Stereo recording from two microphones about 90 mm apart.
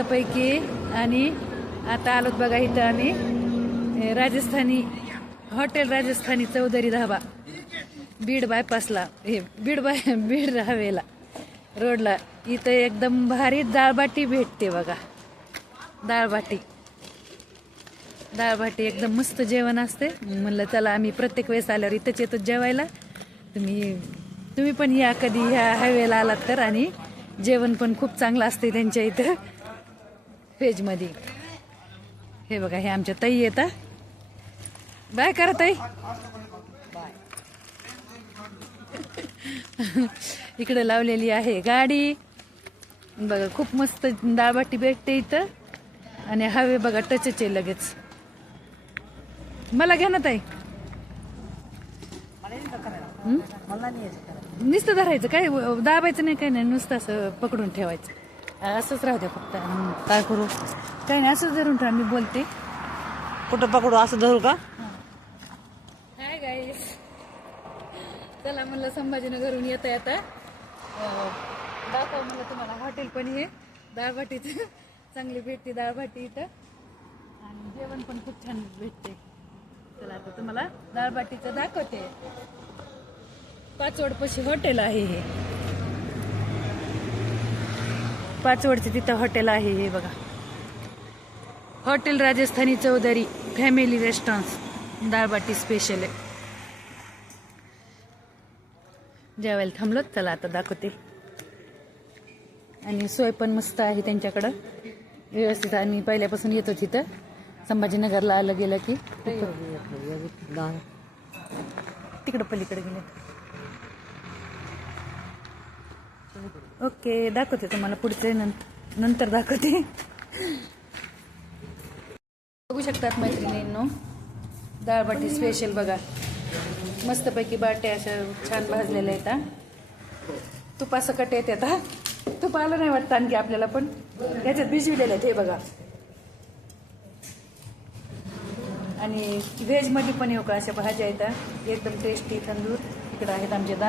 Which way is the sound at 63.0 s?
15° right (ahead or behind).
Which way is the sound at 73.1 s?
35° left (ahead or behind).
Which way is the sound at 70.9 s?
Centre (ahead or behind).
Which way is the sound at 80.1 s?
5° left (ahead or behind).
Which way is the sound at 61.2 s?
40° left (ahead or behind).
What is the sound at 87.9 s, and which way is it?
Vehicle, centre (ahead or behind).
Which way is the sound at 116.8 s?
25° left (ahead or behind).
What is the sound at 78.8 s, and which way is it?
A woman's voice, 15° left (ahead or behind).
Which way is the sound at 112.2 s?
30° left (ahead or behind).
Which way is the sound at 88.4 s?
20° left (ahead or behind).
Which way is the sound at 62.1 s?
Centre (ahead or behind).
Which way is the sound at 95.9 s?
Centre (ahead or behind).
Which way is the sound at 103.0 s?
35° left (ahead or behind).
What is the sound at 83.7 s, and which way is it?
Speech, 65° left (ahead or behind).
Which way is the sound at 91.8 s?
Centre (ahead or behind).